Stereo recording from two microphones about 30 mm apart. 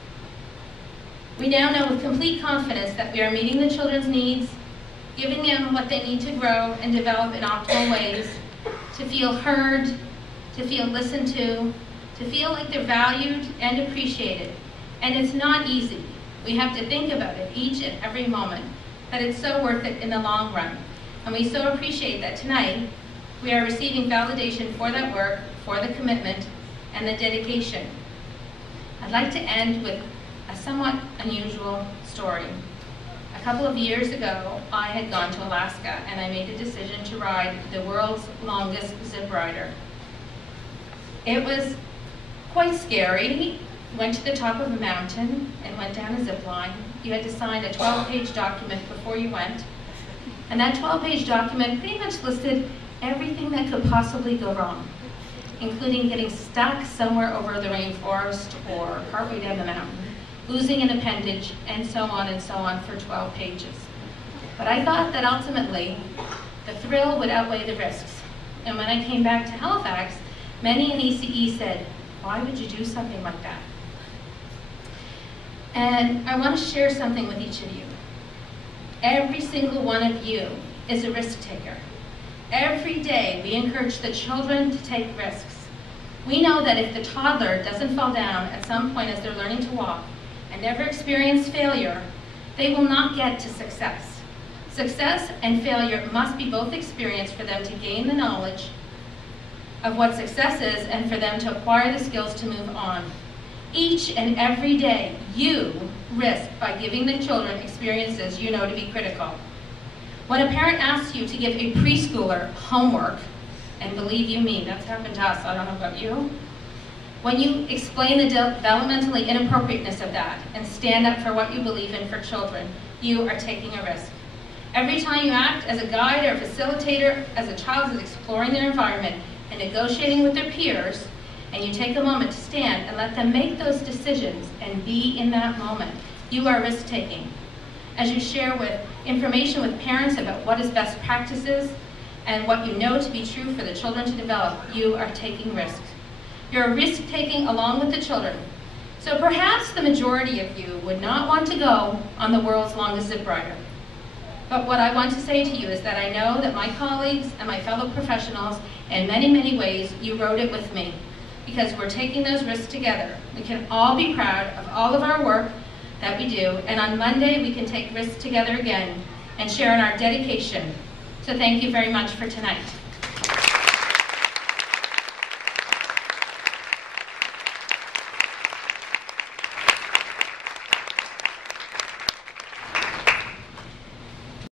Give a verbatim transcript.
We now know with complete confidence that we are meeting the children's needs, giving them what they need to grow and develop in optimal ways, to feel heard, to feel listened to, to feel like they're valued and appreciated. And it's not easy. We have to think about it each and every moment, but it's so worth it in the long run. And we so appreciate that tonight we are receiving validation for that work, for the commitment, and the dedication. I'd like to end with a somewhat unusual story. A couple of years ago, I had gone to Alaska and I made a decision to ride the world's longest zip rider. It was quite scary. Went to the top of a mountain and went down a zip line. You had to sign a twelve page document before you went. And that twelve page document pretty much listed everything that could possibly go wrong, including getting stuck somewhere over the rainforest or partway down the mountain, losing an appendage, and so on and so on for twelve pages. But I thought that ultimately the thrill would outweigh the risks. And when I came back to Halifax, many in E C E said, "Why would you do something like that?" And I want to share something with each of you. Every single one of you is a risk taker. Every day we encourage the children to take risks. We know that if the toddler doesn't fall down at some point as they're learning to walk and never experience failure, they will not get to success. Success and failure must be both experienced for them to gain the knowledge of what success is and for them to acquire the skills to move on. Each and every day, you risk by giving the children experiences you know to be critical. When a parent asks you to give a preschooler homework, and believe you me, that's happened to us, I don't know about you, when you explain the developmentally inappropriateness of that and stand up for what you believe in for children, you are taking a risk. Every time you act as a guide or a facilitator as a child is exploring their environment and negotiating with their peers, and you take a moment to stand and let them make those decisions and be in that moment, you are risk-taking. As you share with information with parents about what is best practices and what you know to be true for the children to develop, you are taking risks. You're risk-taking along with the children. So perhaps the majority of you would not want to go on the world's longest zip rider. But what I want to say to you is that I know that my colleagues and my fellow professionals, in many, many ways, you rode it with me, because we're taking those risks together. We can all be proud of all of our work that we do, and on Monday we can take risks together again and share in our dedication. So thank you very much for tonight.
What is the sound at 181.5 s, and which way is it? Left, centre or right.
Applause, right.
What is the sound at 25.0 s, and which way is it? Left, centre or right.
A woman's voice, centre.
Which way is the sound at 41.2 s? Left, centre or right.
Centre.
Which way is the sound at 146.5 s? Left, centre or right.
Centre.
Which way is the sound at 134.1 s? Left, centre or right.
Centre.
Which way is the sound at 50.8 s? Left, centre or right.
Centre.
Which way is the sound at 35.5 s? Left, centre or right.
Centre.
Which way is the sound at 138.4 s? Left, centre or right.
Centre.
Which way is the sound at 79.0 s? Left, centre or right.
Centre.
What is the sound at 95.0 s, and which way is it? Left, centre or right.
A woman's voice, centre.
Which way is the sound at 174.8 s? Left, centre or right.
Right.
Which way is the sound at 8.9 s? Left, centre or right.
Centre.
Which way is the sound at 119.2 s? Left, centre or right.
Centre.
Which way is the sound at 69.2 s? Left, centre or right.
Centre.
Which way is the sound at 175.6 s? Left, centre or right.
Right.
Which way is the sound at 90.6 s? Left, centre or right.
Centre.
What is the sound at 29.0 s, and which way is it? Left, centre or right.
A woman's voice, centre.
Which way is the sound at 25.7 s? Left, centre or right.
Centre.